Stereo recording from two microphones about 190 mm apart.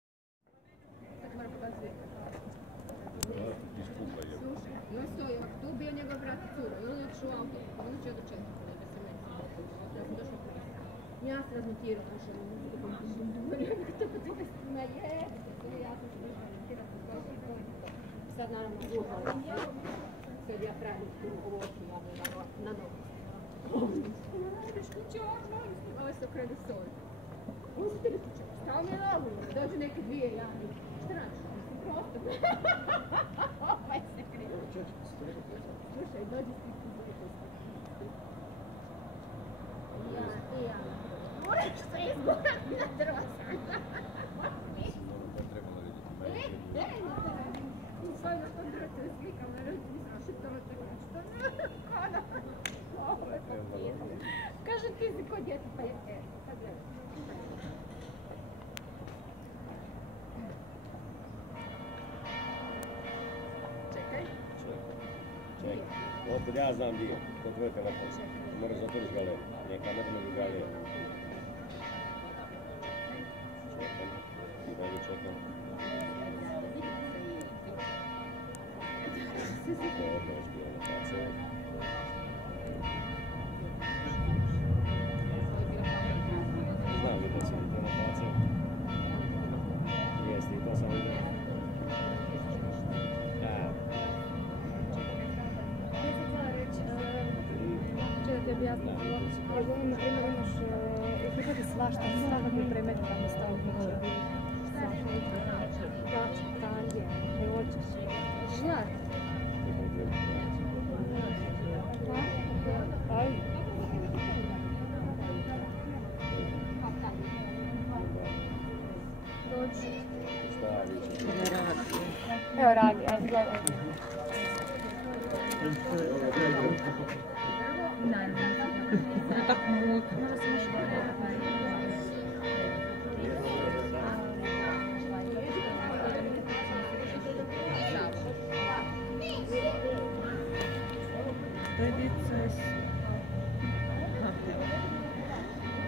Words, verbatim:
No stoji, tu bio njegov brat i cura i on je otišao u auto, on je do četiri, da se meni ja sam došla u prvi. Ja se razmontirao našao, ma je, ja sam se došla razmontirati, sad naravno gluhala sad ja pravim ovo oči na nogu. Radiš kuće, ovo se okrene soli. Ovo se tebi kuće, stao mi je nogu, dođe neke dvije jani. Šta radiš? Prosto. Ovaj se krivo. Slušaj, dođi svi kuzujete. Ja, i ja. Moraš se izgurati na drva sada. E, e, na tebi. U svojima što drvate slikam, na reći nisam šutala tako što ne, kada. Ovo je papir. Kaže ti si kod djeti, pa je, e, sad gledaj. Opet ja znam gdje, to je tvoj telefon. Moraš zatvoriš galeriju. Nije kamera nego galerija. Čekam. I dalje čekam. To je odnos bio lokacija. Znam li da će biti lokacija? Jeste i to sam vidio. Objasniti, ako na primjer imaš prihvati svašta, svakakvi predmeti tamo staviti, svašta, plaće, talje, ne hoćeš, žlat. Aj. Dođi. Evo radi, ajde gledaj. Ne tako mutu. To je dica.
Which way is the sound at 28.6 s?
65° left (ahead or behind).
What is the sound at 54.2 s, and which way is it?
Speech, 60° left (ahead or behind).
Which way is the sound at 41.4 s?
65° left (ahead or behind).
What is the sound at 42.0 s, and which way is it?
Speech, 65° left (ahead or behind).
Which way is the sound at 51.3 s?
65° left (ahead or behind).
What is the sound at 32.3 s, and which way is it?
Speech, 55° left (ahead or behind).